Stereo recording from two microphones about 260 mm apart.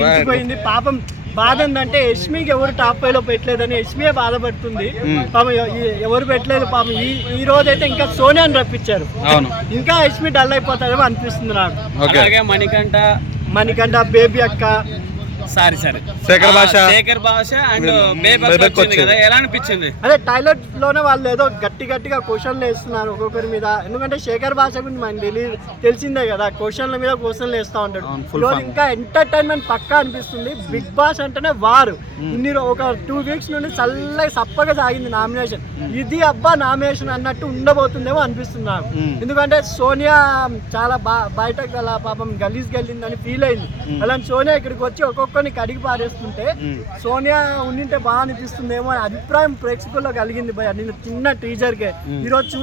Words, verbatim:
పోయింది పాపం. బాధ ఏంటంటే యష్మికి ఎవరు టాప్ ఫైవ్ లో పెట్టలేదని యష్మియే బాధపడుతుంది. పాపం ఎవరు పెట్టలేదు పాపం. ఈ ఈ రోజు అయితే ఇంకా సోనియాని రప్పించారు. ఇంకా యష్మి డల్ అయిపోతారేమో అనిపిస్తుంది నాకు. అలాగే మణికంఠ మణికంఠ బేబీ అక్క సారీ సారీ శేఖర్ భాష శేఖర్ భాష అండ్ బేబీ వచ్చింది కదా, ఎలా అనిపించింది? అదే టాయిలెట్ లోనే వాళ్ళు ఏదో గట్టి గట్టిగా క్వశ్చన్లు వేస్తున్నారు ఒక్కొక్కరి మీద. ఎందుకంటే శేఖర్ భాష గురించి మనకి తెలియదు తెలిసిందే కదా, క్వశ్చన్ల మీద క్వశ్చన్లు వేస్తూ ఉంటాడు. ఇంకా ఎంటర్టైన్మెంట్ పక్కా అనిపిస్తుంది. బిగ్ బాస్ అంటేనే వారు ఇన్ని ఒక టూ వీక్స్ నుండి చల్లగా సప్పగా సాగింది నామినేషన్. ఇది అబ్బా నామినేషన్ అన్నట్టు ఉండబోతుందేమో అనిపిస్తుంది నాకు. ఎందుకంటే సోనియా చాలా బా బయటకు అలా పాపం గలీజ్ గెలిందని ఫీల్ అయింది. అలాంటి సోనియా ఇక్కడికి వచ్చి ఒక్కొక్క కడిగి పారేస్తుంటే సోనియా ఉండింటే బాగా అనిపిస్తుందేమో అనే అభిప్రాయం ప్రేక్షకుల్లో కలిగింది భయ. నేను చిన్న టీజర్ కే ఈరోజు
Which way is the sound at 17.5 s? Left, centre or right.
Right.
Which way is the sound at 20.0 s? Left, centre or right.
Centre.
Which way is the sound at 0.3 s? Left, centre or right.
Centre.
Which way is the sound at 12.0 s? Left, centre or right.
Right.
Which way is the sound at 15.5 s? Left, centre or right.
Right.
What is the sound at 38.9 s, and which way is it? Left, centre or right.
Speech, left.